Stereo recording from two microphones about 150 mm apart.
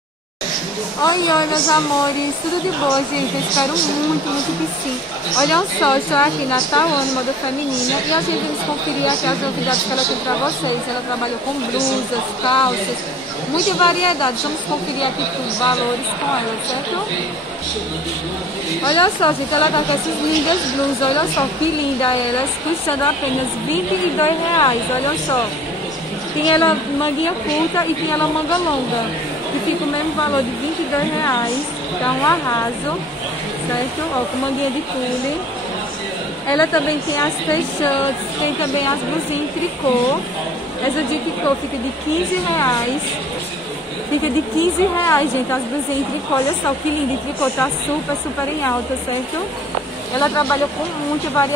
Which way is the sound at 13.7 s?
35° left (ahead or behind).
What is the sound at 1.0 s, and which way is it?
A woman's voice, 25° left (ahead or behind).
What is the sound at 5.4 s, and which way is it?
A woman's voice, 25° left (ahead or behind).